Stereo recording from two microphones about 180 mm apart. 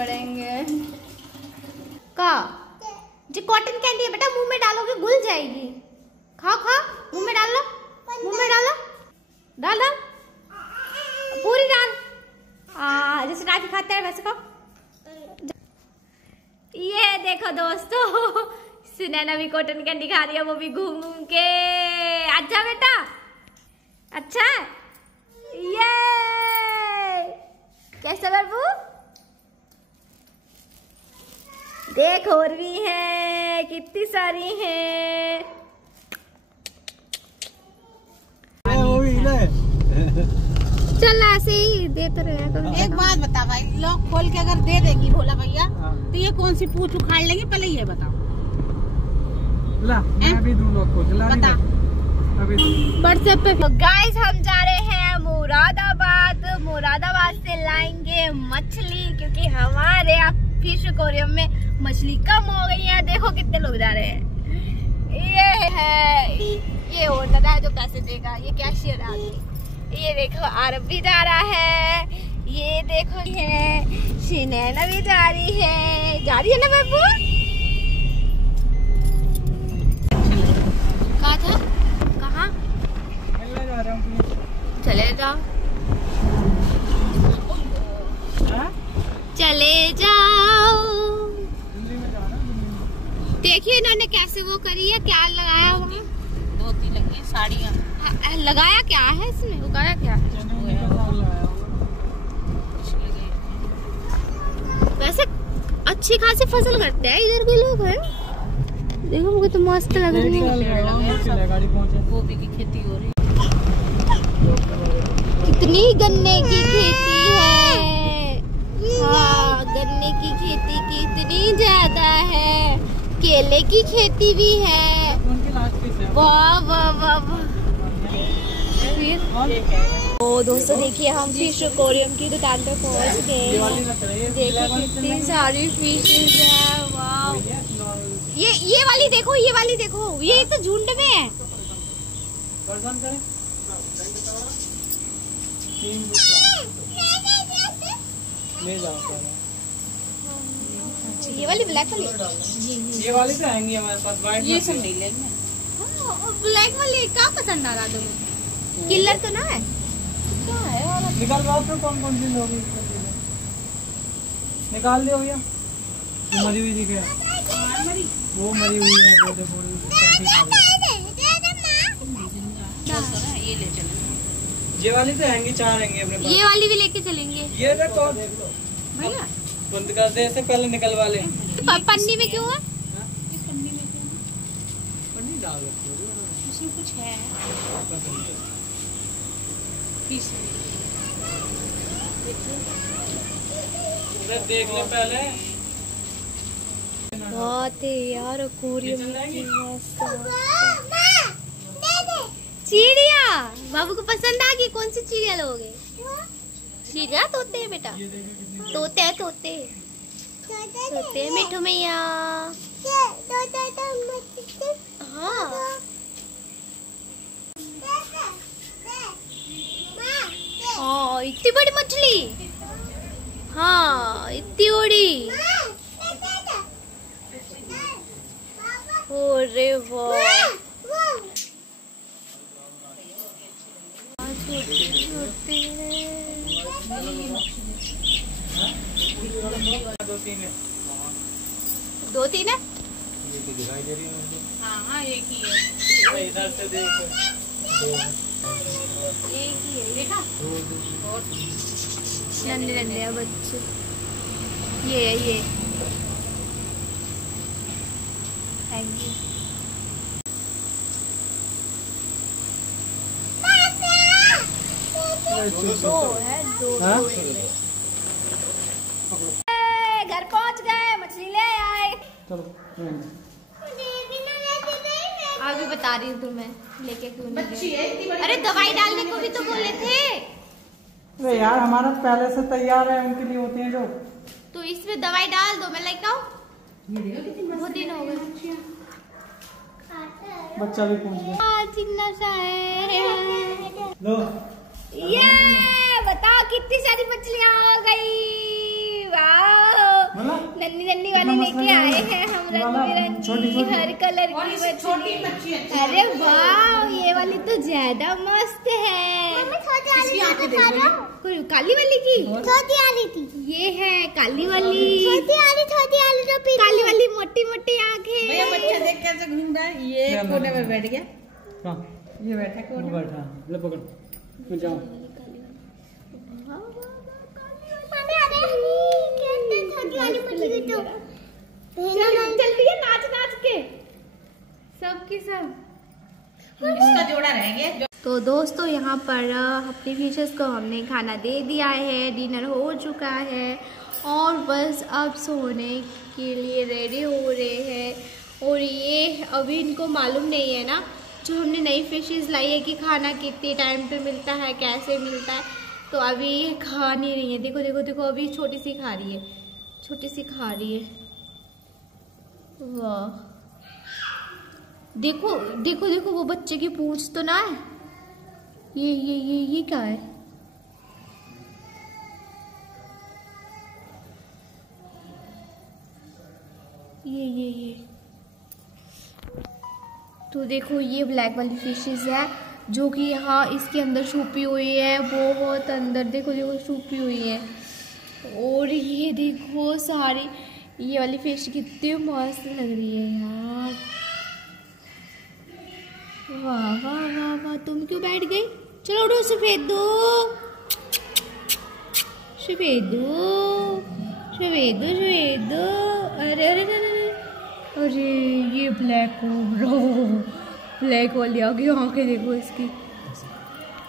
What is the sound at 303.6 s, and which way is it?
A child's voice, 50° right (ahead or behind).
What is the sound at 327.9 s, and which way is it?
Children playing, 25° right (ahead or behind).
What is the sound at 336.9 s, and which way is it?
A woman's voice, 65° right (ahead or behind).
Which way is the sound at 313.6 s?
50° right (ahead or behind).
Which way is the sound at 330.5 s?
25° right (ahead or behind).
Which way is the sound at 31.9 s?
15° right (ahead or behind).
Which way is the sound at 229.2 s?
15° right (ahead or behind).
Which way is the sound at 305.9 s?
45° right (ahead or behind).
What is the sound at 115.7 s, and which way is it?
Child singing, 30° right (ahead or behind).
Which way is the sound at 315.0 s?
15° left (ahead or behind).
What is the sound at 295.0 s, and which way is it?
A child's voice, 40° right (ahead or behind).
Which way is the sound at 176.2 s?
25° right (ahead or behind).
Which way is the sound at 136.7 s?
10° right (ahead or behind).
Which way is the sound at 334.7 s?
45° right (ahead or behind).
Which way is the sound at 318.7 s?
80° right.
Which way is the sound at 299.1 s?
50° right (ahead or behind).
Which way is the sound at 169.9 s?
60° right (ahead or behind).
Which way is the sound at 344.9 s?
25° right (ahead or behind).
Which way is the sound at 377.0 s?
35° right (ahead or behind).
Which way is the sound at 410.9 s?
25° right (ahead or behind).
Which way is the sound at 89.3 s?
35° right (ahead or behind).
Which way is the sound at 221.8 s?
35° right (ahead or behind).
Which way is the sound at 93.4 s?
50° right (ahead or behind).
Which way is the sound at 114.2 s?
45° right (ahead or behind).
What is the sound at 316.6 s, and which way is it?
A child's voice, 40° right (ahead or behind).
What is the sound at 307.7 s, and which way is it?
Speech, 45° right (ahead or behind).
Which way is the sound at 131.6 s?
35° right (ahead or behind).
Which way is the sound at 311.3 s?
50° right (ahead or behind).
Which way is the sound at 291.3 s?
15° left (ahead or behind).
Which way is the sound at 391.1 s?
25° right (ahead or behind).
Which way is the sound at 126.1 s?
30° right (ahead or behind).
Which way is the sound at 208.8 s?
15° right (ahead or behind).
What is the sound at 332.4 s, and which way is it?
A woman's voice, 50° right (ahead or behind).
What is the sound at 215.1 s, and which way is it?
A child's voice, 15° right (ahead or behind).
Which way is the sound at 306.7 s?
15° right (ahead or behind).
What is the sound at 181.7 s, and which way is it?
A child's voice, 30° right (ahead or behind).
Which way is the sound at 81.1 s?
25° right (ahead or behind).